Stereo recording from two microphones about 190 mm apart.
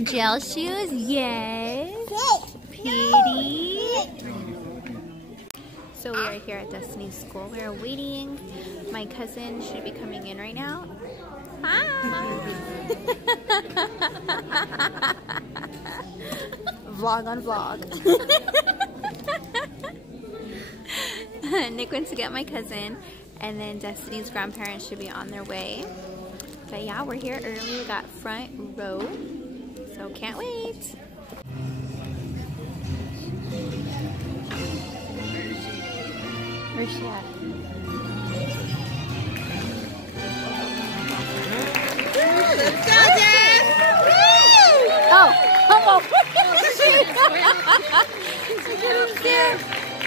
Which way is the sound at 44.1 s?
60° left (ahead or behind).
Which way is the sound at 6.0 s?
5° left (ahead or behind).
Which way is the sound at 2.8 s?
40° left (ahead or behind).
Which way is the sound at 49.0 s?
75° right (ahead or behind).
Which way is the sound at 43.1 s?
60° left (ahead or behind).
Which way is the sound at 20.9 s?
Centre (ahead or behind).